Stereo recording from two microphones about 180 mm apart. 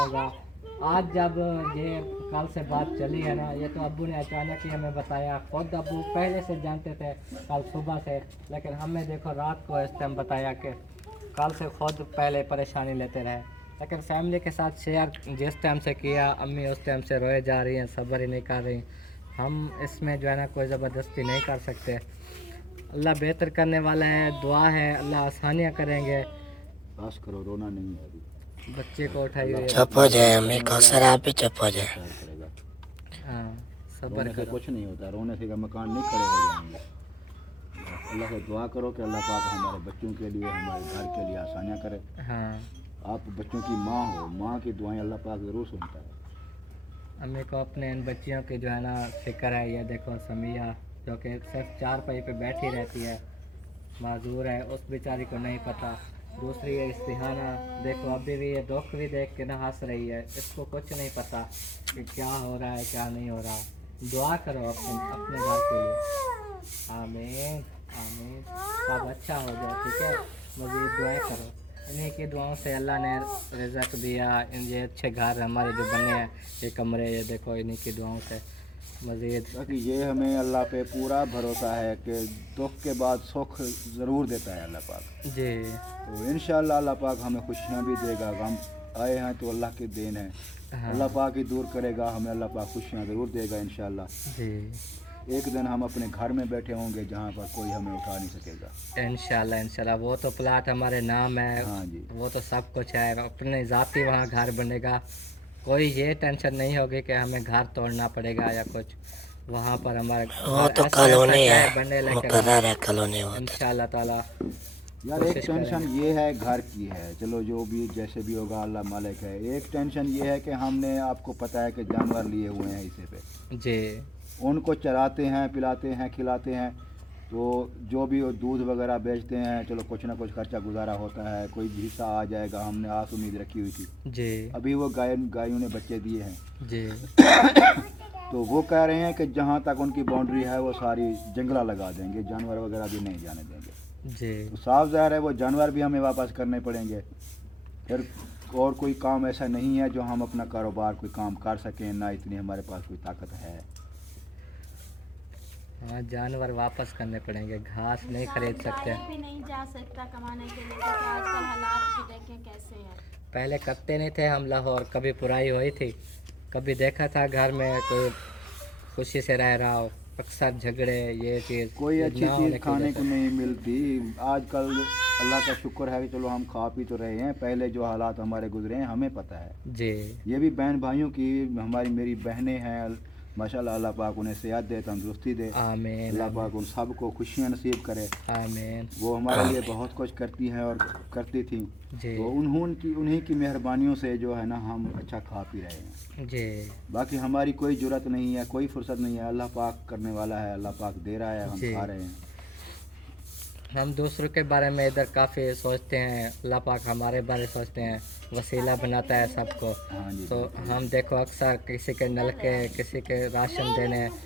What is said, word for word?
होगा। आज जब ये कल से बात चली है ना, ये तो अब्बू ने अचानक ही हमें बताया। खुद अब्बू पहले से जानते थे कल सुबह से, लेकिन हमें देखो रात को इस टाइम बताया कि कल से खुद पहले परेशानी लेते रहे। लेकिन फैमिली के साथ शेयर जिस टाइम से किया, अम्मी उस टाइम से रोए जा रही हैं, सब्र ही नहीं कर रही। हम इसमें जो है ना कोई ज़बरदस्ती नहीं कर सकते। अल्लाह बेहतर करने वाला है, दुआ है, अल्लाह आसानियाँ करेंगे। बस करो, रोना नहीं है। बच्चे को उठाइए, चुप हो जाए अम्मी, कौसर आप भी चुप हो जाए। हाँ, सब्र से कुछ नहीं होता, रोने से मकान नहीं खड़े हो जाएंगे। अल्लाह से दुआ करो कि अल्लाह पाक हमारे बच्चों के लिए, हमारे घर के लिए आसानियाँ करे। हाँ, आप बच्चों की माँ हो, माँ की दुआएं अल्लाह पाक ज़रूर सुनता है। अम्मी को अपने इन बच्चियों की जो है ना फिक्र है। ये देखो समिया जो कि सिर्फ चार पाई पे बैठी रहती है, माजूर है, उस बेचारी को नहीं पता। दूसरी है इस्तिहाना, देखो अभी भी ये दुख भी देख के ना हंस रही है, इसको कुछ नहीं पता कि क्या हो रहा है क्या नहीं हो रहा। दुआ करो अपने अपने घर के लिए। आमीन आमीन, सब अच्छा हो जाए, ठीक है। मज़ीद दुआएं करो। इन्हीं की दुआओं से अल्लाह ने रिज़्क़ दिया। इन ये अच्छे घर हमारे जो बने हैं, ये कमरे, ये देखो इन्हीं की दुआओं से। मज़ीद ये हमें अल्लाह पे पूरा भरोसा है कि दुख के बाद सुख ज़रूर देता है अल्लाह पाक जी। तो इंशाअल्लाह अल्लाह पाक हमें खुशियाँ भी देगा। गम आए हैं तो अल्लाह की देन है। हाँ। अल्लाह पाक ही दूर करेगा, हमें अल्लाह पाक खुशियाँ ज़रूर देगा इंशाअल्लाह जी। एक दिन हम अपने घर में बैठे होंगे जहाँ पर कोई हमें उठा नहीं सकेगा इंशाअल्लाह इंशाअल्लाह। वो तो प्लाट हमारे नाम है। हाँ जी, वो तो सब कुछ है। अपने ज़ाती वहाँ घर बनेगा, कोई ये टेंशन नहीं होगी कि हमें घर तोड़ना पड़ेगा या कुछ। वहाँ पर हमारे वो तो कॉलोनी है, मुकर्रर है कॉलोनी इंशाअल्लाह ताला। यार एक टेंशन ये है घर की है, चलो जो भी जैसे भी होगा अल्लाह मालिक है। एक टेंशन ये है कि हमने, आपको पता है कि जानवर लिए हुए हैं इसे पे जी, उनको चराते हैं, पिलाते हैं, खिलाते हैं, तो जो भी वो दूध वगैरह बेचते हैं, चलो कुछ ना कुछ खर्चा गुजारा होता है, कोई भी हिस्सा आ जाएगा। हमने आस उम्मीद रखी हुई थी जी। अभी वो गाय गायों ने बच्चे दिए हैं जी तो वो कह रहे हैं कि जहाँ तक उनकी बाउंड्री है वो सारी जंगला लगा देंगे, जानवर वगैरह भी नहीं जाने देंगे जी। तो साफ ज़ाहिर है वो जानवर भी हमें वापस करने पड़ेंगे। फिर और कोई काम ऐसा नहीं है जो हम अपना कारोबार कोई काम कर सकें, ना इतनी हमारे पास कोई ताकत है। हाँ, जानवर वापस करने पड़ेंगे, घास नहीं खरीद सकते, भी नहीं जा सकता कमाने के लिए, क्योंकि आजकल हालात भी देखें कैसे हैं। पहले करते नहीं थे हम लाहौर, कभी बुराई हुई थी, कभी देखा था घर में कोई खुशी से रह रहा हो, अक्सर झगड़े ये चीज़, कोई अच्छी चीज़ खाने को नहीं मिलती। आजकल अल्लाह का शुक्र है कि चलो हम खा पी तो रहे हैं। पहले जो हालात हमारे गुजरे हैं हमें पता है जी। ये भी बहन भाइयों की, हमारी मेरी बहनें हैं माशाल्लाह, अल्लाह पाक उन्हें सेहत दे, तंदुरुस्ती दे। आमीन। अल्लाह पाक उन सब को खुशियाँ नसीब करे। आमीन। वो हमारे लिए बहुत कुछ करती हैं और करती थी जी। तो उन्होंने की उन्हीं की मेहरबानियों से जो है ना हम अच्छा खा पी रहे हैं जी। बाकी हमारी कोई जुर्रत नहीं है, कोई फुर्सत नहीं है। अल्लाह पाक करने वाला है, अल्लाह पाक दे रहा है, हम खा रहे हैं। हम दूसरों के बारे में इधर काफ़ी सोचते हैं, अल्लाह पाक हमारे बारे सोचते हैं, वसीला बनाता है सबको। हाँ जी, तो हम देखो अक्सर किसी के नलके, किसी के राशन देने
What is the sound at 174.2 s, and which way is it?
Speech, 5° right (ahead or behind).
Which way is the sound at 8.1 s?
10° left (ahead or behind).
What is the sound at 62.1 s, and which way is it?
Speech, 60° left (ahead or behind).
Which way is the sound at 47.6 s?
60° left (ahead or behind).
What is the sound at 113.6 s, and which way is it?
Speech, 65° left (ahead or behind).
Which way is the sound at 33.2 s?
55° left (ahead or behind).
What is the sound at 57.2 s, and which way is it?
Speech, 50° left (ahead or behind).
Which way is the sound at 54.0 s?
55° left (ahead or behind).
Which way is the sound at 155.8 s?
60° left (ahead or behind).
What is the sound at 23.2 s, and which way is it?
Speech, 60° left (ahead or behind).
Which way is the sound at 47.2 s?
55° left (ahead or behind).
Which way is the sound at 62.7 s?
35° left (ahead or behind).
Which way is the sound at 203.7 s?
60° left (ahead or behind).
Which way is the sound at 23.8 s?
60° left (ahead or behind).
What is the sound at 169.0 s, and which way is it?
Speech, 65° left (ahead or behind).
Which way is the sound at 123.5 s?
65° left (ahead or behind).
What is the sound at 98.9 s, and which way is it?
Speech, 60° left (ahead or behind).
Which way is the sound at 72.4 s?
60° left (ahead or behind).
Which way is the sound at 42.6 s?
Centre (ahead or behind).